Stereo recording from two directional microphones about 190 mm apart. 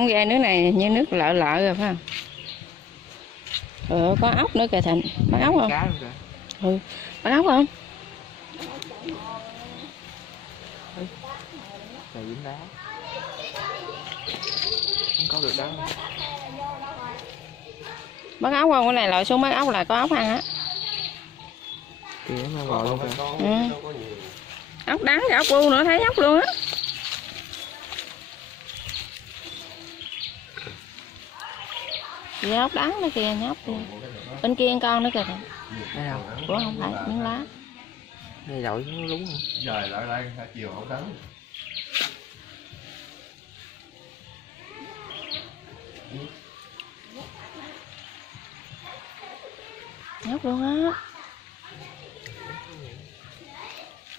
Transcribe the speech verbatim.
Ghe nước này như nước lợ lợ rồi phải không? Ừ, có ốc nữa kìa Thịnh. Bán ốc không? Ừ, bán ốc không? Này dính đá. Không có được đá. Bán ốc không? Cái này lội xuống bán ốc là có ốc ăn á. Kìa nó ngồi luôn kìa. Ừ. Ốc đắng và ốc bu nữa, thấy ốc luôn á. Kìa ốc đắng nữa kìa, nhóc kìa. Bên kia con nữa kìa. Đây đâu? Ủa không phải, miếng lá. Đây dội nó lúng hả? Trời lại đây, chiều ốc đắng. Nhóc luôn á.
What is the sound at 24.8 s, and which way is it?
Speech, 5° left (ahead or behind).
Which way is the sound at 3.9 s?
25° right (ahead or behind).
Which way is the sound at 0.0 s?
15° right (ahead or behind).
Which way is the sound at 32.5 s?
15° left (ahead or behind).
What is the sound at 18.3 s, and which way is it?
Speech, centre (ahead or behind).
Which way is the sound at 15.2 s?
35° left (ahead or behind).